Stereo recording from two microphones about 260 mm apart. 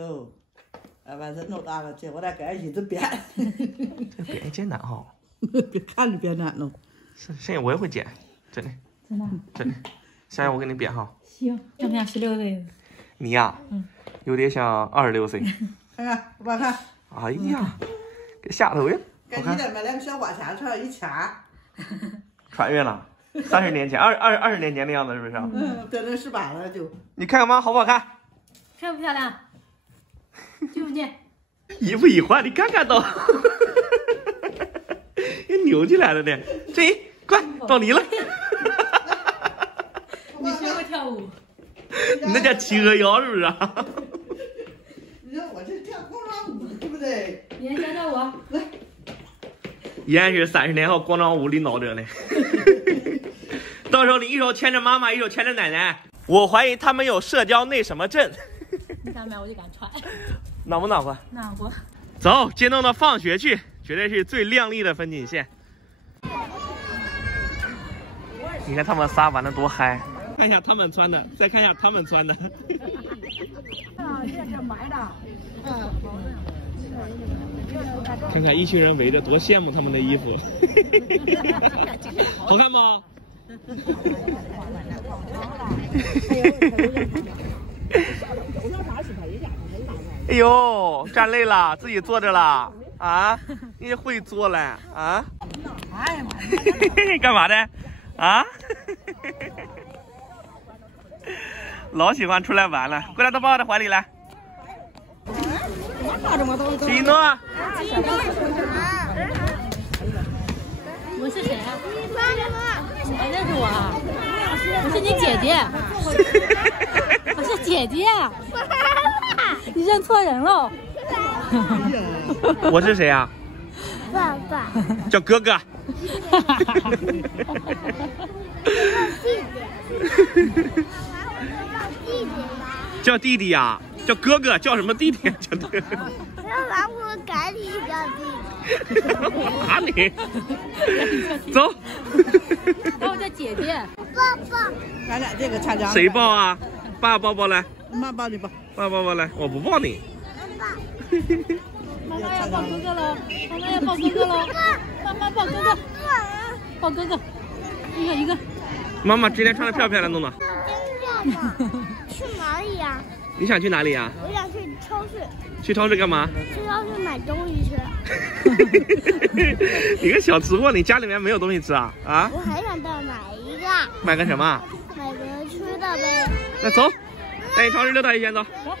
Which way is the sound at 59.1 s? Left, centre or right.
Centre.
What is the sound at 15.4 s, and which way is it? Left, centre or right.
A woman's voice, left.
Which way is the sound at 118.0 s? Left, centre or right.
Left.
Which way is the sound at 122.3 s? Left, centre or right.
Left.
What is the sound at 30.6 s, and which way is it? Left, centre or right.
A man's voice, centre.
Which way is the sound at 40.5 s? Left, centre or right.
Centre.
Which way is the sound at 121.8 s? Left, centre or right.
Left.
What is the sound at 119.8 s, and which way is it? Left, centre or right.
A woman's voice, left.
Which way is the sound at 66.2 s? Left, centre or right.
Centre.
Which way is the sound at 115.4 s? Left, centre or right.
Centre.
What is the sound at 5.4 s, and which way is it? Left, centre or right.
Speech, right.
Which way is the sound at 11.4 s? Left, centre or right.
Left.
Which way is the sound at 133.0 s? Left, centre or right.
Centre.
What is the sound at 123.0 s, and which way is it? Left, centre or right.
Speech, centre.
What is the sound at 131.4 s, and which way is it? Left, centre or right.
Chatter, centre.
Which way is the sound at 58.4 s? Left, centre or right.
Centre.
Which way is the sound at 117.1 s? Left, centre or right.
Centre.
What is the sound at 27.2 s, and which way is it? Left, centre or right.
A man's voice, centre.